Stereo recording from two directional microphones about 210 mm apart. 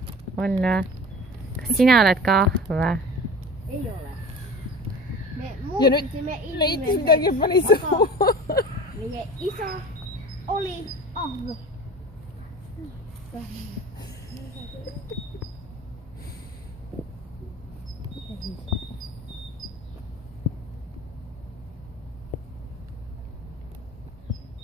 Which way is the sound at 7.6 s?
45° left (ahead or behind).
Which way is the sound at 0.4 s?
5° left (ahead or behind).